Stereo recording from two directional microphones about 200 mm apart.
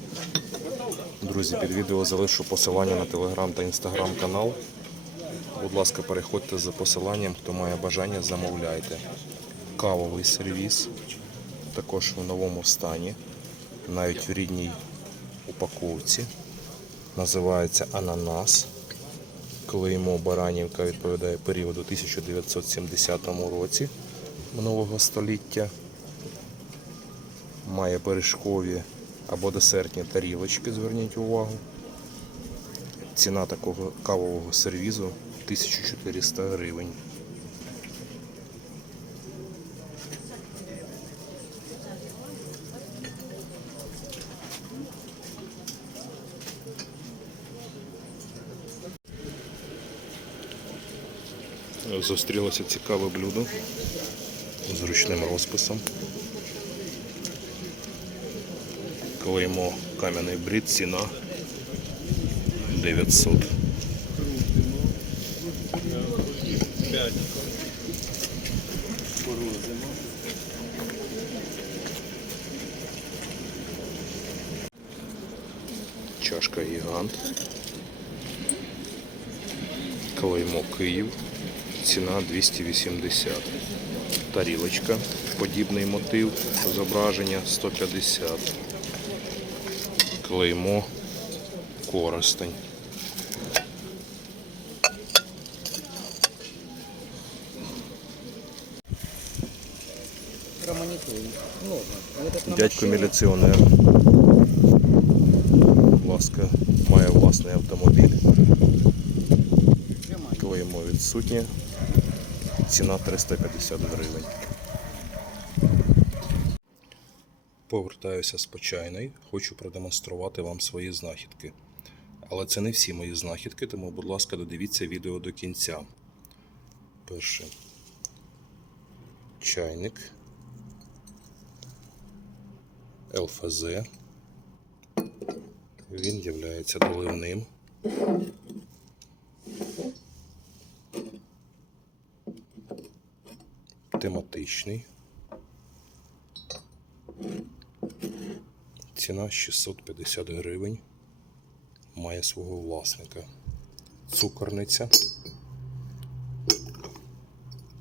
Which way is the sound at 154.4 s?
10° right (ahead or behind).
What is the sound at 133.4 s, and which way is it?
Speech, 10° right (ahead or behind).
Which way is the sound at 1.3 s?
20° right (ahead or behind).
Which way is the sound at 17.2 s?
10° right (ahead or behind).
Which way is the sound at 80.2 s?
Centre (ahead or behind).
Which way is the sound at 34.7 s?
10° right (ahead or behind).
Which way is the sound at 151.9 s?
10° right (ahead or behind).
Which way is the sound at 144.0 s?
10° right (ahead or behind).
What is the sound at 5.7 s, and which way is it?
Speech, 15° right (ahead or behind).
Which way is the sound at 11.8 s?
15° right (ahead or behind).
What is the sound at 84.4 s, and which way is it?
Speech, centre (ahead or behind).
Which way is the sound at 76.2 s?
5° left (ahead or behind).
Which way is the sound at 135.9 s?
10° right (ahead or behind).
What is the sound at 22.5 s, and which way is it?
Speech, 10° right (ahead or behind).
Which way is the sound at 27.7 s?
15° right (ahead or behind).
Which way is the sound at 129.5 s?
15° right (ahead or behind).